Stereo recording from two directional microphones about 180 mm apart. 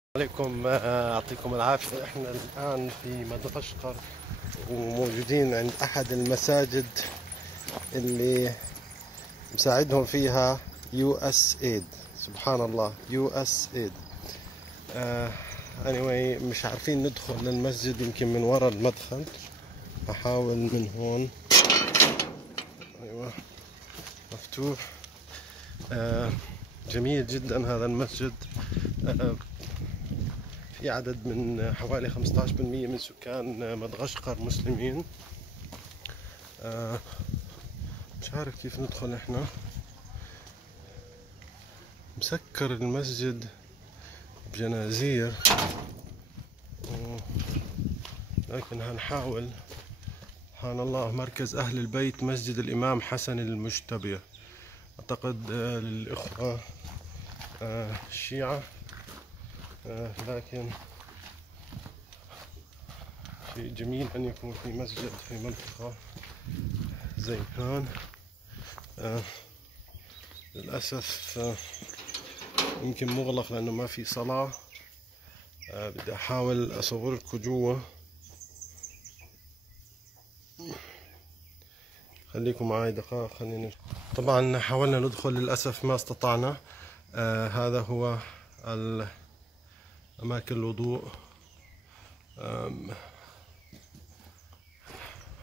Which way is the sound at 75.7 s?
10° left (ahead or behind).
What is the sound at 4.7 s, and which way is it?
Speech, 25° left (ahead or behind).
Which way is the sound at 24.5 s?
15° left (ahead or behind).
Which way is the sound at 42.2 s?
10° left (ahead or behind).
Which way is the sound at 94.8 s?
Centre (ahead or behind).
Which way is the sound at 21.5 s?
20° left (ahead or behind).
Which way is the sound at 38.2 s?
15° left (ahead or behind).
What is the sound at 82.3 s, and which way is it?
Speech, centre (ahead or behind).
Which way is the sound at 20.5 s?
45° left (ahead or behind).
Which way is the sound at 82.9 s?
15° left (ahead or behind).